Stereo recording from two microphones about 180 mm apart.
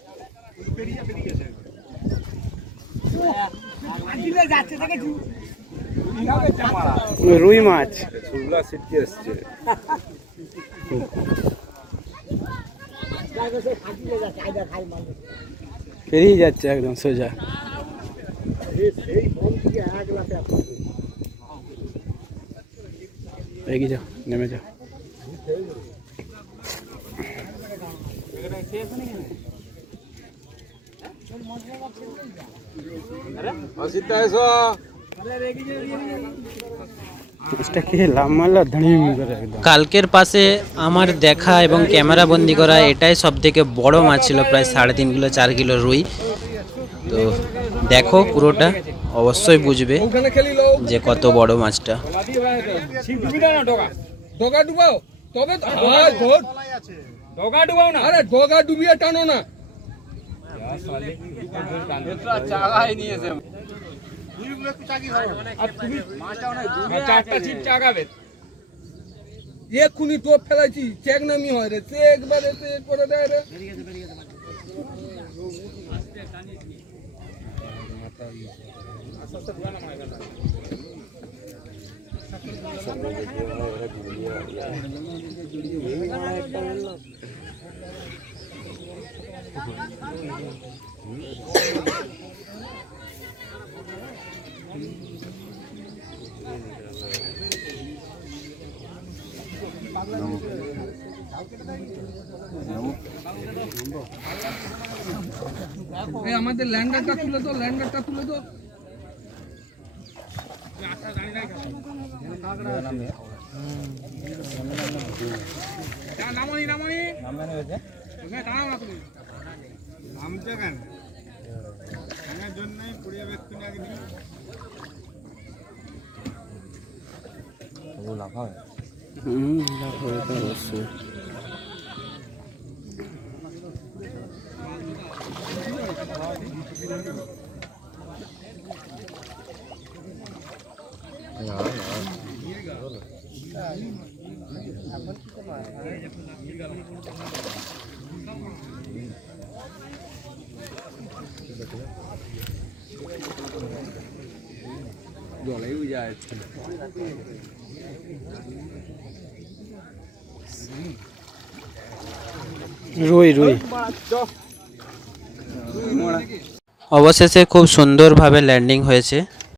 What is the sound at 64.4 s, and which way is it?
Speech, 60° right (ahead or behind).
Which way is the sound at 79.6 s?
55° left (ahead or behind).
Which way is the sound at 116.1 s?
55° left (ahead or behind).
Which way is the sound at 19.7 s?
65° right (ahead or behind).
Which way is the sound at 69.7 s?
65° left (ahead or behind).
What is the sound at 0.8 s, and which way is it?
Speech, 55° left (ahead or behind).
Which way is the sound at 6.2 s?
35° left (ahead or behind).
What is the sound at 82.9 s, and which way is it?
Speech, 40° right (ahead or behind).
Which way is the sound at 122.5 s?
40° left (ahead or behind).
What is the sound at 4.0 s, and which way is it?
Speech, 55° left (ahead or behind).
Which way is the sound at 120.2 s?
45° left (ahead or behind).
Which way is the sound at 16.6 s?
Centre (ahead or behind).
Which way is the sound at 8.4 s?
65° right (ahead or behind).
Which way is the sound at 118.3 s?
50° left (ahead or behind).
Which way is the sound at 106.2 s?
55° left (ahead or behind).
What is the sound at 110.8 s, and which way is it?
Speech, 60° left (ahead or behind).